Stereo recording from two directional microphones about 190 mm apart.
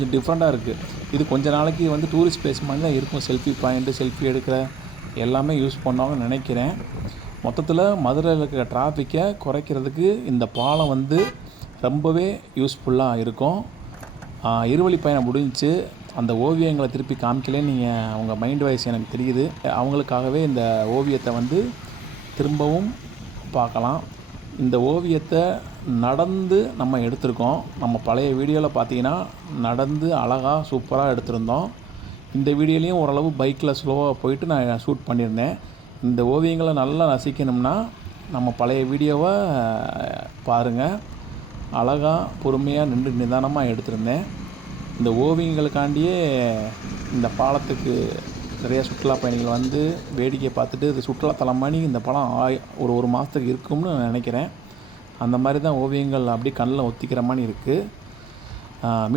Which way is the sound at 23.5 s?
25° right (ahead or behind).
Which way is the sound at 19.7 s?
25° right (ahead or behind).